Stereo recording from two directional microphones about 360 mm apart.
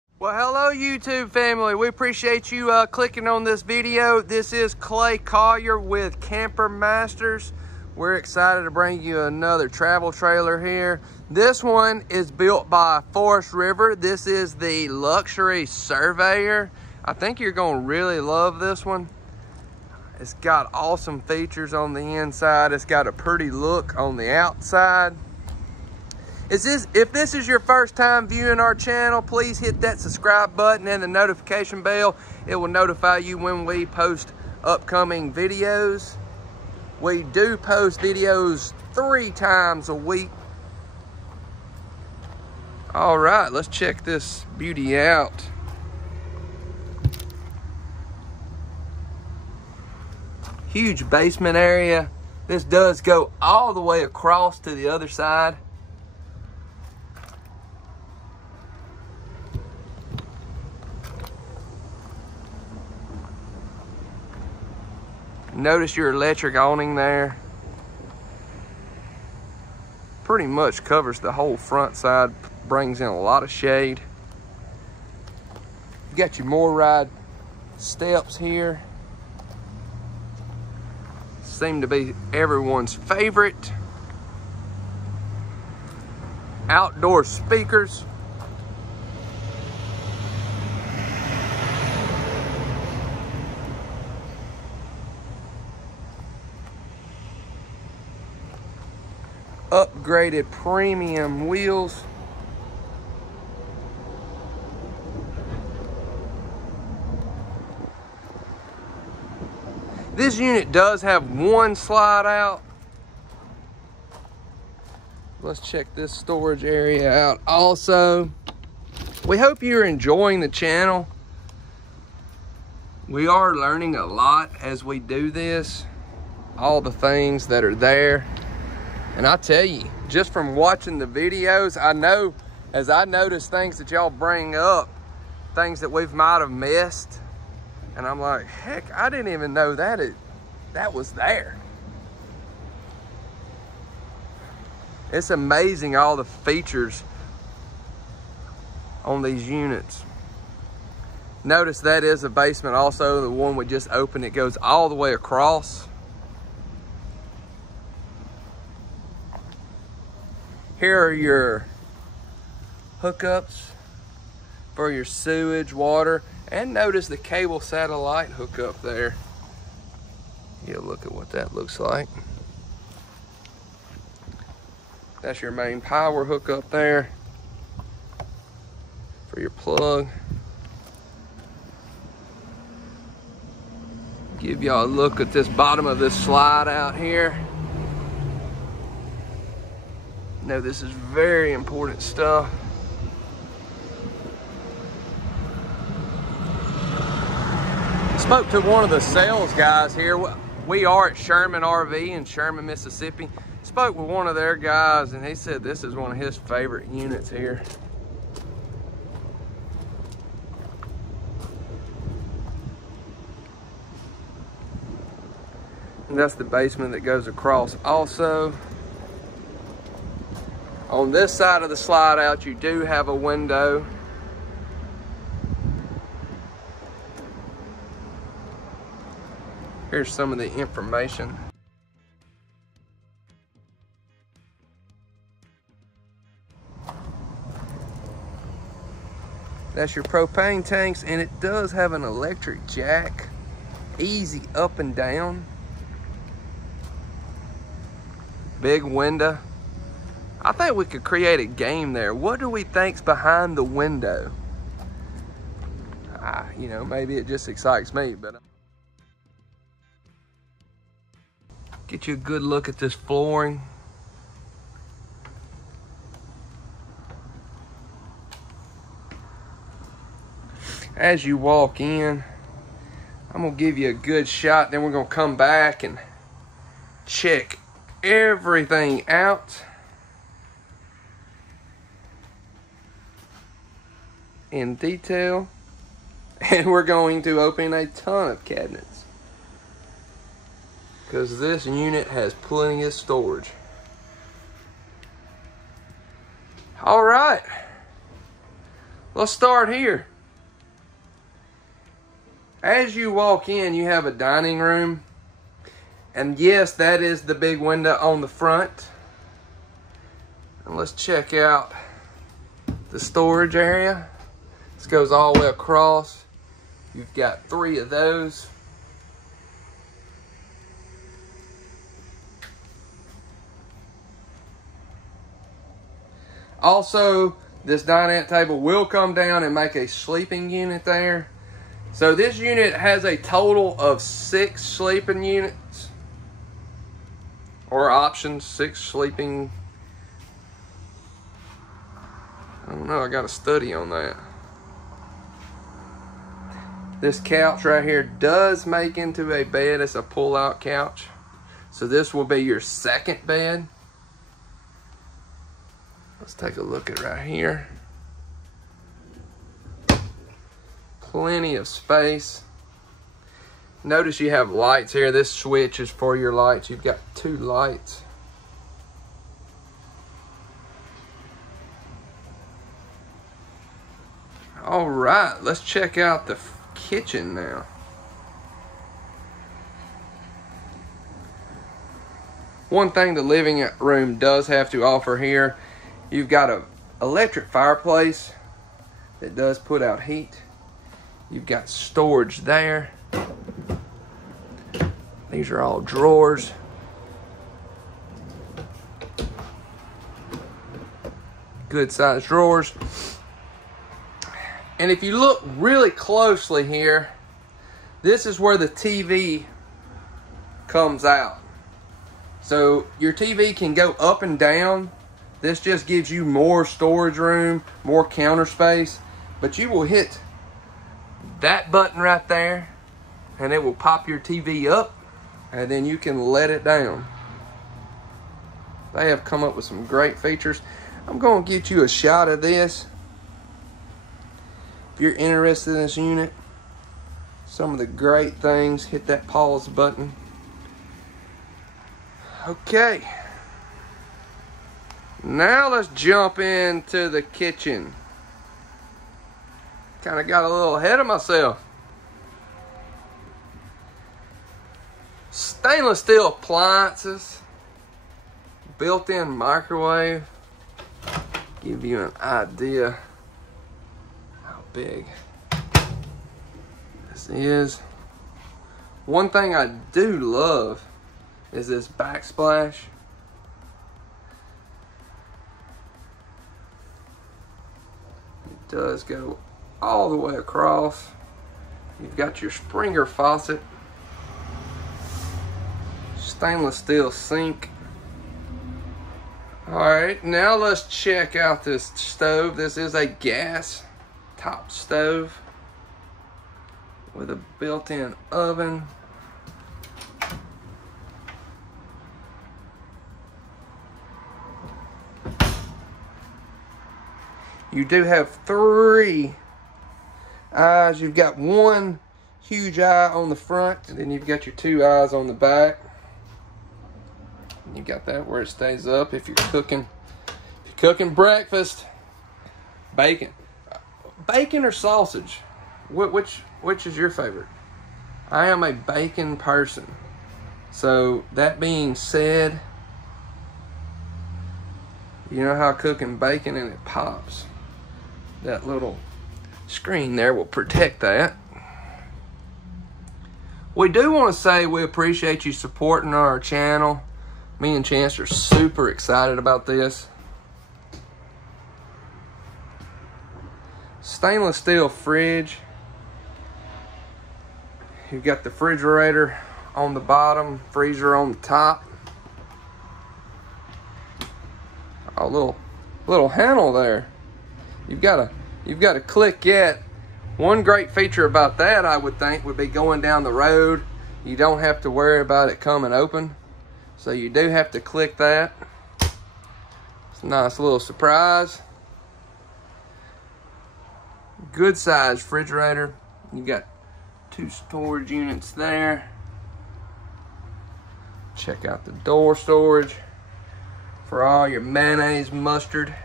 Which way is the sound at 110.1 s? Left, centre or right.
Centre.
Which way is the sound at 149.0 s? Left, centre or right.
Centre.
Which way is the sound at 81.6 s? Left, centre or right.
Centre.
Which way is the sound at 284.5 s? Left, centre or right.
Centre.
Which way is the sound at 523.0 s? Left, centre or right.
Centre.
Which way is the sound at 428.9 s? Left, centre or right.
Centre.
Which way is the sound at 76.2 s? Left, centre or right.
Centre.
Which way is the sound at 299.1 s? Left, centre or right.
Centre.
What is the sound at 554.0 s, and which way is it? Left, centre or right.
Speech, centre.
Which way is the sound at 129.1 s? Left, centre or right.
Centre.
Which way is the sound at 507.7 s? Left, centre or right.
Centre.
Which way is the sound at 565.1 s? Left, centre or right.
Centre.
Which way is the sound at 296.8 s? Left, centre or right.
Centre.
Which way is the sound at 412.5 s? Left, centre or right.
Centre.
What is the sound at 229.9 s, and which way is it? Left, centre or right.
A man's voice, centre.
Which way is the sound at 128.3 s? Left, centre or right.
Right.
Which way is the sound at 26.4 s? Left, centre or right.
Centre.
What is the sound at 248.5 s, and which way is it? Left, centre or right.
Speech, centre.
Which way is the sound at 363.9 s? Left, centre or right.
Centre.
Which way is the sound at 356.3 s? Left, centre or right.
Centre.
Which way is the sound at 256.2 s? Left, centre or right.
Centre.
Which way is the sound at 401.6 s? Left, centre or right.
Centre.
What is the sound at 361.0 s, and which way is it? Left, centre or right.
Speech, centre.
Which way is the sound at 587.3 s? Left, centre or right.
Centre.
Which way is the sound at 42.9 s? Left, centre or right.
Centre.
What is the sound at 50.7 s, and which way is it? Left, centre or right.
Speech, centre.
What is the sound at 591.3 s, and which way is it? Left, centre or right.
Speech, centre.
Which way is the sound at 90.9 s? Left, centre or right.
Right.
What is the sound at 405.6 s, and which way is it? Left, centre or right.
Speech, centre.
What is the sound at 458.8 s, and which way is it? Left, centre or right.
Speech, centre.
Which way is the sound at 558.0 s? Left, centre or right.
Centre.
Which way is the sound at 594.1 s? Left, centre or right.
Centre.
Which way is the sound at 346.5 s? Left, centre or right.
Centre.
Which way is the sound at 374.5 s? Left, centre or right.
Centre.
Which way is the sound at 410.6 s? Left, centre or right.
Centre.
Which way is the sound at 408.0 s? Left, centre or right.
Centre.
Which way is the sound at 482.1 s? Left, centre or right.
Centre.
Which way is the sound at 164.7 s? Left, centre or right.
Centre.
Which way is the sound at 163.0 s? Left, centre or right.
Centre.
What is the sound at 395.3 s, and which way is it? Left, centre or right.
Speech, centre.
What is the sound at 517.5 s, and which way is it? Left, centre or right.
Speech, centre.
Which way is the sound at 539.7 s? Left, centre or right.
Centre.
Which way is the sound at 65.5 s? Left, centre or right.
Centre.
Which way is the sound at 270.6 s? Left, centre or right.
Centre.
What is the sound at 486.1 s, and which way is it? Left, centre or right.
Speech, centre.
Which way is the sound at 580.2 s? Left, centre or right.
Centre.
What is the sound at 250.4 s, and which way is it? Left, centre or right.
Speech, centre.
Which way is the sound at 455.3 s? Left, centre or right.
Centre.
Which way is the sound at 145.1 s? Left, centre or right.
Centre.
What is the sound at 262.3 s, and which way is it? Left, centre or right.
Speech, centre.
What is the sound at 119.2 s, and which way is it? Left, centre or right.
Speech, centre.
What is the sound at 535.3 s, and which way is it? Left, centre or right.
Speech, centre.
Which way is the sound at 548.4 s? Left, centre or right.
Centre.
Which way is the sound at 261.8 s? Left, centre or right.
Centre.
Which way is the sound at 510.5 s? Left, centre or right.
Centre.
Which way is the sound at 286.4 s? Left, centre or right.
Centre.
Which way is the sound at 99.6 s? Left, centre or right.
Centre.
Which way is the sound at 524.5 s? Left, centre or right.
Centre.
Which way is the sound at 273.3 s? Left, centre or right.
Centre.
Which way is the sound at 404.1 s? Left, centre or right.
Centre.